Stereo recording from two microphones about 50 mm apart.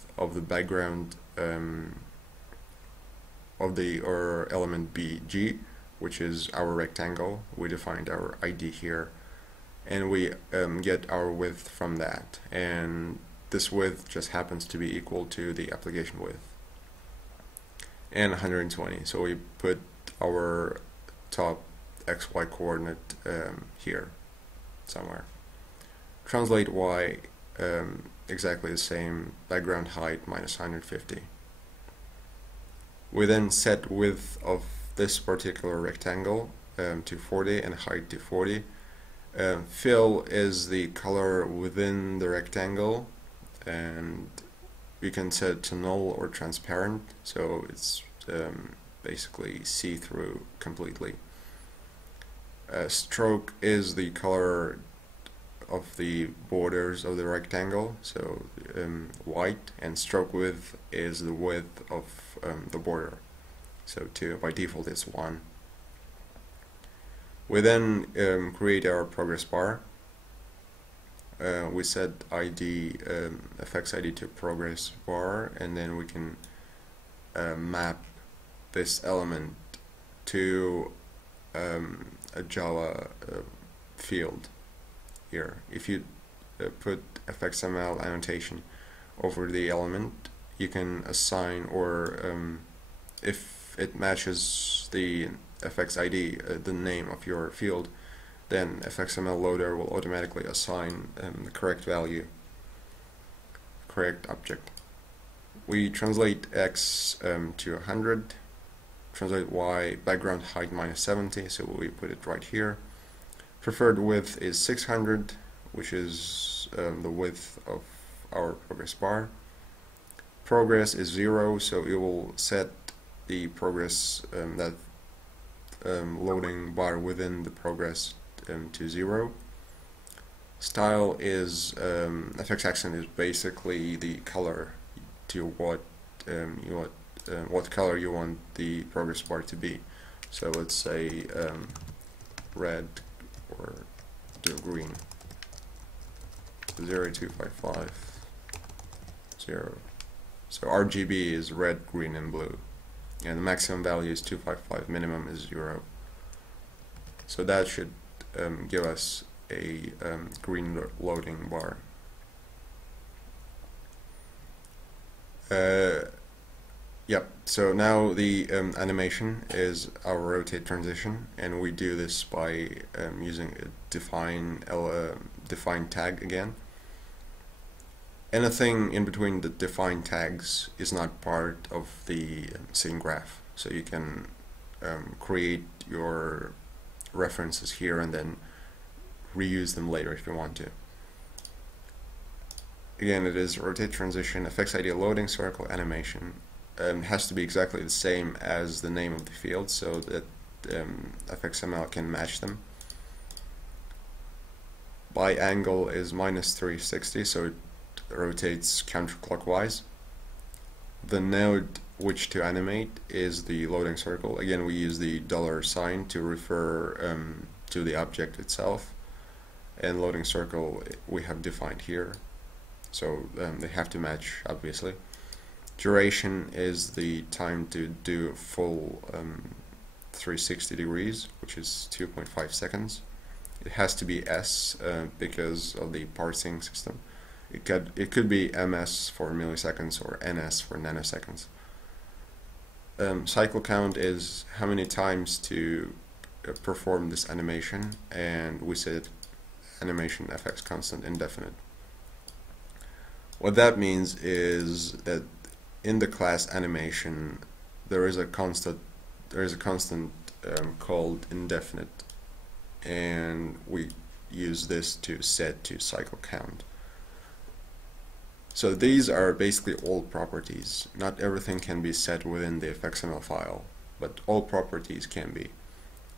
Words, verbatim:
of the background um, of the or element B G, which is our rectangle. We defined our I D here, and we um, get our width from that, and this width just happens to be equal to the application width and one hundred twenty. So we put our top X Y coordinate um, here somewhere. Translate Y, um, exactly the same, background height minus one hundred fifty. We then set width of this particular rectangle um, to forty and height to forty. Um, fill is the color within the rectangle, and we can set it to null or transparent, so it's um, basically see-through completely. Uh, stroke is the color of the borders of the rectangle, so um, white, and stroke width is the width of um, the border, so two, by default it's one. We then um, create our progress bar. Uh, we set I D, um, effects I D to progress bar, and then we can uh, map this element to um, a Java uh, field here. If you uh, put F X M L annotation over the element, you can assign, or um, if it matches the F X I D, uh, the name of your field, then F X M L loader will automatically assign um, the correct value, correct object. We translate X um, to one hundred, translate Y, background height minus seventy, so we put it right here. Preferred width is six hundred, which is um, the width of our progress bar. Progress is zero, so it will set the progress, um, that um, loading bar within the progress um, to zero. Style is, um, F X accent is basically the color to what um, you want, uh, what color you want the progress bar to be. So let's say um, red, or do green. zero two five five zero. So R G B is red, green, and blue, and the maximum value is two fifty-five, minimum is zero. So that should um, give us a um, green lo loading bar. Uh, yep. So now the um, animation is our rotate transition, and we do this by um, using a define uh, define tag again. Anything in between the define tags is not part of the scene graph, so you can um, create your references here and then reuse them later if you want to. Again, it is rotate transition, F X I D loading circle animation. Um, has to be exactly the same as the name of the field, so that um, F X M L can match them. By angle is minus three sixty, so it rotates counterclockwise. The node which to animate is the loading circle. Again, we use the dollar sign to refer um, to the object itself, and loading circle we have defined here, so um, they have to match, obviously. Duration is the time to do full um, three hundred sixty degrees, which is two point five seconds. It has to be S uh, because of the parsing system. It could, it could be M S for milliseconds or N S for nanoseconds. Um, cycle count is how many times to uh, perform this animation, and we set animation F X constant indefinite. What that means is that in the class animation there is a constant there is a constant um, called indefinite, and we use this to set to cycle count. So these are basically all properties. Not everything can be set within the F X M L file, but all properties can be.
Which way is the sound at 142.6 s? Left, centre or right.
Centre.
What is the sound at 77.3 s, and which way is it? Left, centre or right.
Speech, centre.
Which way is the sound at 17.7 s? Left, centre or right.
Centre.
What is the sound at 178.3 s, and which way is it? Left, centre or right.
Speech, centre.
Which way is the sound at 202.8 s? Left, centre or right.
Right.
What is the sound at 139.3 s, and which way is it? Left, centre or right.
Speech, centre.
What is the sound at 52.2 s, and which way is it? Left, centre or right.
Speech, centre.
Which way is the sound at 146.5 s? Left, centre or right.
Centre.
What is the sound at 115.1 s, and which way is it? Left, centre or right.
Speech, centre.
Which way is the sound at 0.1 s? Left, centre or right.
Centre.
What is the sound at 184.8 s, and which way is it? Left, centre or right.
Speech, centre.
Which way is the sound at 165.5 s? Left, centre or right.
Centre.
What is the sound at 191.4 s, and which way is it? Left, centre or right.
Tick-tock, right.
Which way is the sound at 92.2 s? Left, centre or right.
Centre.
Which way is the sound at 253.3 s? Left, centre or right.
Centre.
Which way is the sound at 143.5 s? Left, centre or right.
Centre.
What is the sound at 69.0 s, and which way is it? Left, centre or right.
Speech, centre.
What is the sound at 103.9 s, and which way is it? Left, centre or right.
Speech, centre.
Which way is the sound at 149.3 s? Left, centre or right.
Centre.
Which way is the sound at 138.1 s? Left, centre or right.
Centre.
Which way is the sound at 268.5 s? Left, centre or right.
Centre.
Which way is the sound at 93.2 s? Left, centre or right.
Centre.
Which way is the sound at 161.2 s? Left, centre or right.
Centre.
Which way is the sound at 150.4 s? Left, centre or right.
Centre.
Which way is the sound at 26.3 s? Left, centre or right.
Centre.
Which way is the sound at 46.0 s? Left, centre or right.
Centre.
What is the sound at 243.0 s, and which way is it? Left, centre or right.
Speech, centre.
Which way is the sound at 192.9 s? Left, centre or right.
Centre.